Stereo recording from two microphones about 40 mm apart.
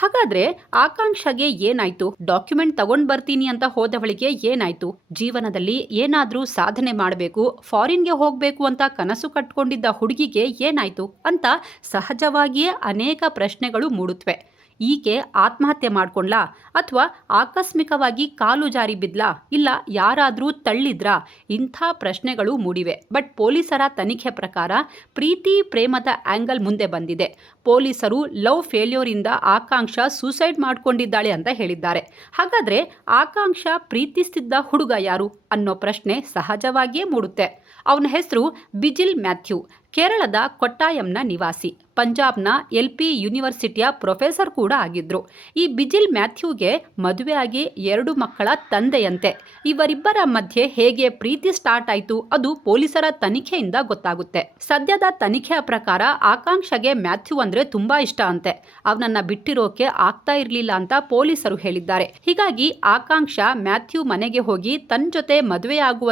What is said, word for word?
ಹಾಗಾದ್ರೆ ಆಕಾಂಕ್ಷಗೆ ಏನಾಯ್ತು? ಡಾಕ್ಯುಮೆಂಟ್ ತಗೊಂಡ್ ಬರ್ತೀನಿ ಅಂತ ಹೋದವಳಿಗೆ ಏನಾಯ್ತು? ಜೀವನದಲ್ಲಿ ಏನಾದ್ರೂ ಸಾಧನೆ ಮಾಡಬೇಕು, ಫಾರಿನ್ಗೆ ಹೋಗ್ಬೇಕು ಅಂತ ಕನಸು ಕಟ್ಕೊಂಡಿದ್ದ ಹುಡುಗಿಗೆ ಏನಾಯ್ತು ಅಂತ ಸಹಜವಾಗಿಯೇ ಅನೇಕ ಪ್ರಶ್ನೆಗಳು ಮೂಡುತ್ತವೆ. ಈಕೆ ಆತ್ಮಹತ್ಯೆ ಮಾಡ್ಕೊಂಡ್ಲಾ ಅಥವಾ ಆಕಸ್ಮಿಕವಾಗಿ ಕಾಲು ಜಾರಿ ಬಿದ್ಲಾ, ಇಲ್ಲ ಯಾರಾದರೂ ತಳ್ಳಿದ್ರಾ? ಇಂಥ ಪ್ರಶ್ನೆಗಳು ಮೂಡಿವೆ. ಬಟ್ ಪೊಲೀಸರ ತನಿಖೆ ಪ್ರಕಾರ ಪ್ರೀತಿ ಪ್ರೇಮದ ಆಂಗಲ್ ಮುಂದೆ ಬಂದಿದೆ. ಪೊಲೀಸರು ಲವ್ ಫೇಲ್ಯೂರಿಂದ ಆಕಾಂಕ್ಷ ಸೂಸೈಡ್ ಮಾಡ್ಕೊಂಡಿದ್ದಾಳೆ ಅಂತ ಹೇಳಿದ್ದಾರೆ. ಹಾಗಾದ್ರೆ ಆಕಾಂಕ್ಷ ಪ್ರೀತಿಸ್ತಿದ್ದ ಹುಡುಗ ಯಾರು ಅನ್ನೋ ಪ್ರಶ್ನೆ ಸಹಜವಾಗಿಯೇ ಮೂಡುತ್ತೆ. ಅವನ ಹೆಸರು ಬಿಜಿಲ್ ಮ್ಯಾಥ್ಯೂ. ಕೇರಳದ ಕೊಟ್ಟಾಯಂನ ನಿವಾಸಿ, ಪಂಜಾಬ್ನ ಎಲ್ ಪಿ ಯೂನಿವರ್ಸಿಟಿಯ ಪ್ರೊಫೆಸರ್ ಕೂಡ ಆಗಿದ್ರು. ಈ ಬಿಜಿಲ್ ಮ್ಯಾಥ್ಯೂಗೆ ಮದುವೆಯಾಗಿ ಎರಡು ಮಕ್ಕಳ ತಂದೆಯಂತೆ. ಇವರಿಬ್ಬರ ಮಧ್ಯೆ ಹೇಗೆ ಪ್ರೀತಿ ಸ್ಟಾರ್ಟ್ ಆಯಿತು ಅದು ಪೊಲೀಸರ ತನಿಖೆಯಿಂದ ಗೊತ್ತಾಗುತ್ತೆ. ಸದ್ಯದ ತನಿಖೆಯ ಪ್ರಕಾರ ಆಕಾಂಕ್ಷಗೆ ಮ್ಯಾಥ್ಯೂ ಅಂದ್ರೆ ತುಂಬಾ ಇಷ್ಟ ಅಂತೆ. ಅವನನ್ನ ಬಿಟ್ಟಿರೋಕೆ ಆಗ್ತಾ ಇರ್ಲಿಲ್ಲ ಅಂತ ಪೊಲೀಸರು ಹೇಳಿದ್ದಾರೆ. ಹೀಗಾಗಿ ಆಕಾಂಕ್ಷ ಮ್ಯಾಥ್ಯೂ ಮನೆಗೆ ಹೋಗಿ ತನ್ನ ಜೊತೆ ಮದುವೆಯಾಗುವ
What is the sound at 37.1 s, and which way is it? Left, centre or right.
A woman's voice, right.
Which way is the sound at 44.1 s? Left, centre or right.
Right.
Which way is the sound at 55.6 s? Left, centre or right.
Right.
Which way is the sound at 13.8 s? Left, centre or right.
Centre.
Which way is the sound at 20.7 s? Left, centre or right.
Right.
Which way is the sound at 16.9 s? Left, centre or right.
Right.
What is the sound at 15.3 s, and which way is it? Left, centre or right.
Speech, right.